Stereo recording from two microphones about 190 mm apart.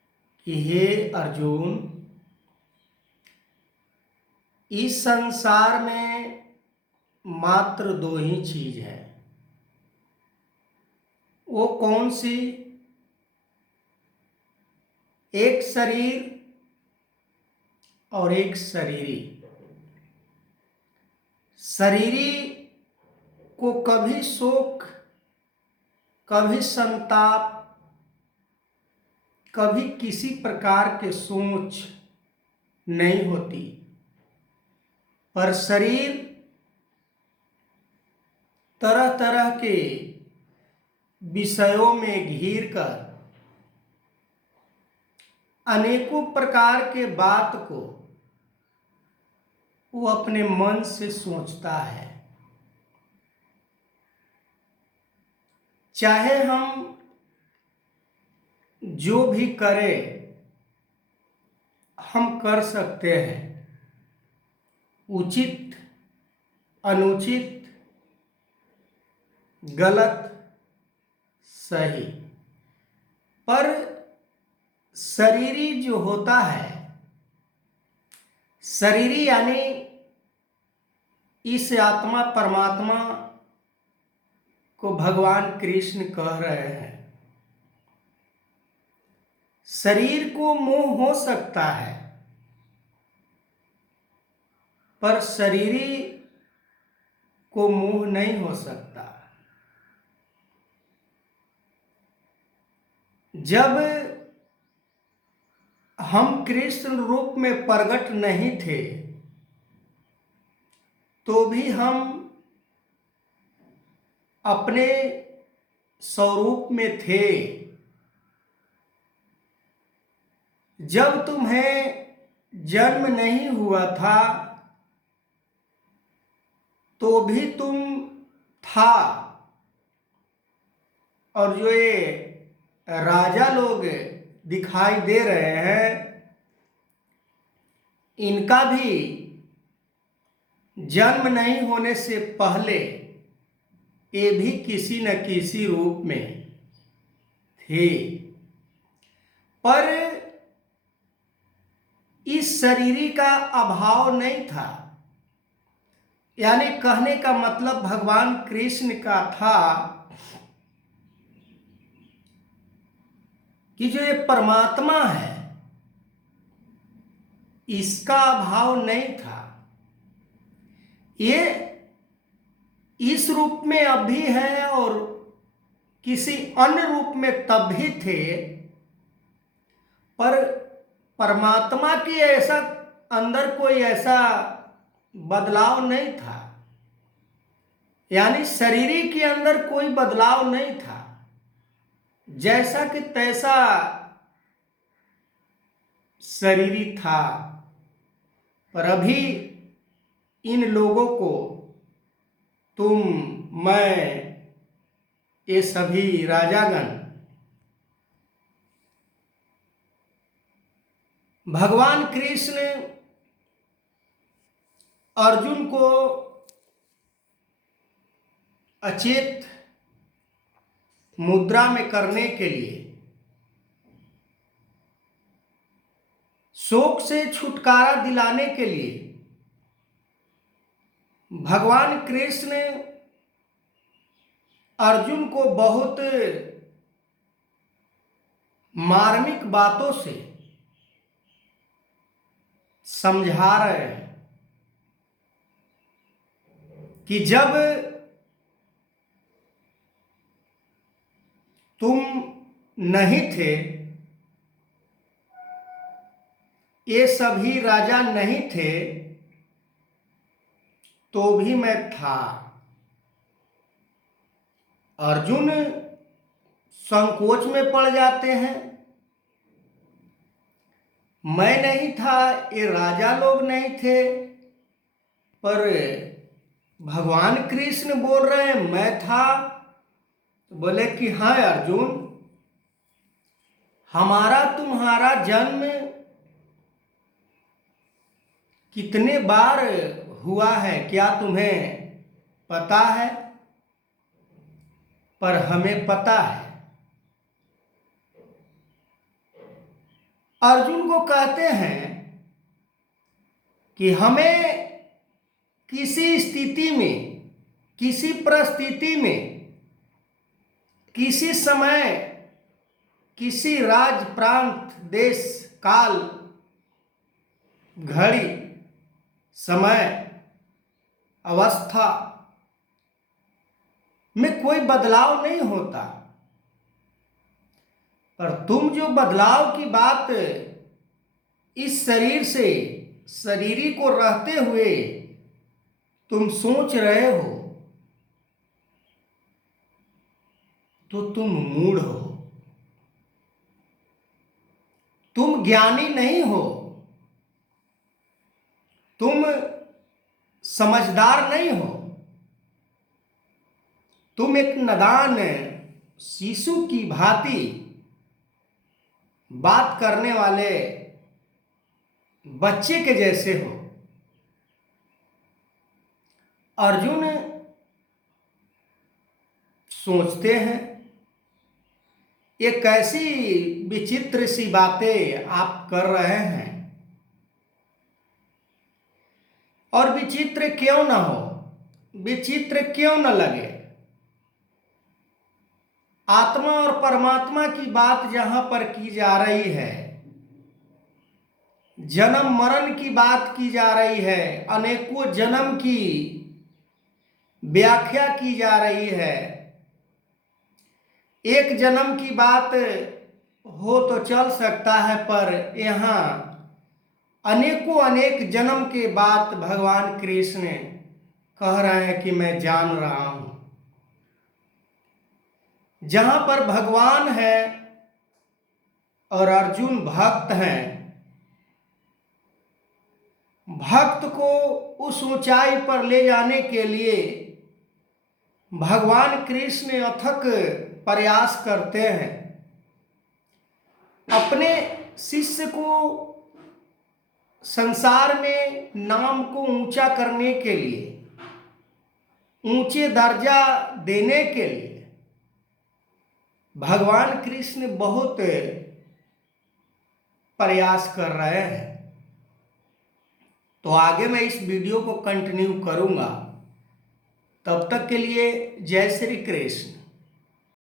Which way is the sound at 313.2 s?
15° right (ahead or behind).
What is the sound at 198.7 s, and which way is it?
A woman's voice, 15° right (ahead or behind).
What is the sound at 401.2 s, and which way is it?
A man's voice, 15° right (ahead or behind).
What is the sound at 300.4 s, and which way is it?
A woman's voice, 15° right (ahead or behind).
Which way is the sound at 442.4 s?
15° right (ahead or behind).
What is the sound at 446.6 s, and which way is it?
Speech, 15° right (ahead or behind).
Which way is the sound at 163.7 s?
15° right (ahead or behind).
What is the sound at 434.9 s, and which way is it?
Speech, 15° right (ahead or behind).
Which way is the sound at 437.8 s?
15° right (ahead or behind).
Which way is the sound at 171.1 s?
15° right (ahead or behind).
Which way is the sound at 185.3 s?
15° right (ahead or behind).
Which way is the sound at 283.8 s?
15° right (ahead or behind).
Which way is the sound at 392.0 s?
15° right (ahead or behind).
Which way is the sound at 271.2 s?
15° right (ahead or behind).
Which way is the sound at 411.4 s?
15° right (ahead or behind).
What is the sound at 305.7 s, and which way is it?
A woman's voice, 15° right (ahead or behind).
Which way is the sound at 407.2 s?
15° right (ahead or behind).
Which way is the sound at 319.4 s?
15° right (ahead or behind).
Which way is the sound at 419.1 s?
15° right (ahead or behind).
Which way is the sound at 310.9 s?
15° right (ahead or behind).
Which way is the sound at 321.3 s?
20° right (ahead or behind).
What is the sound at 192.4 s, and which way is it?
A woman's voice, 15° right (ahead or behind).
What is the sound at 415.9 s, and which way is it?
Speech, 15° right (ahead or behind).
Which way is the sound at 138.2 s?
15° right (ahead or behind).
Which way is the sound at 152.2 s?
15° right (ahead or behind).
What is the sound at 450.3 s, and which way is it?
Speech, 15° right (ahead or behind).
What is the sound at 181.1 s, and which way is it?
Speech, 15° right (ahead or behind).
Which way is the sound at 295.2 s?
15° right (ahead or behind).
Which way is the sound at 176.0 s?
15° right (ahead or behind).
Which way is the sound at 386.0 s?
15° right (ahead or behind).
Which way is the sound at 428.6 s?
15° right (ahead or behind).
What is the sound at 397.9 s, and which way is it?
A man's voice, 15° right (ahead or behind).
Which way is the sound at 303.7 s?
15° right (ahead or behind).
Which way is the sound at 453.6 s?
15° right (ahead or behind).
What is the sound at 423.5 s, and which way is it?
Speech, 15° right (ahead or behind).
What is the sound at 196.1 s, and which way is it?
A woman's voice, 15° right (ahead or behind).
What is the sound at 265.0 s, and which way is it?
A man's voice, 15° right (ahead or behind).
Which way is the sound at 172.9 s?
15° right (ahead or behind).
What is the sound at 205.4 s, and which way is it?
A woman's voice, 15° right (ahead or behind).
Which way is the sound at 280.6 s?
15° right (ahead or behind).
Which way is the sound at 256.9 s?
15° right (ahead or behind).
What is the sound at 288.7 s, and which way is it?
A man's voice, 15° right (ahead or behind).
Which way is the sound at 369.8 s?
15° right (ahead or behind).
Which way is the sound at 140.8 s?
15° right (ahead or behind).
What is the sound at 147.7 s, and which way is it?
Speech, 15° right (ahead or behind).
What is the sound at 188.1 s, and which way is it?
A woman's voice, 15° right (ahead or behind).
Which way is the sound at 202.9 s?
15° right (ahead or behind).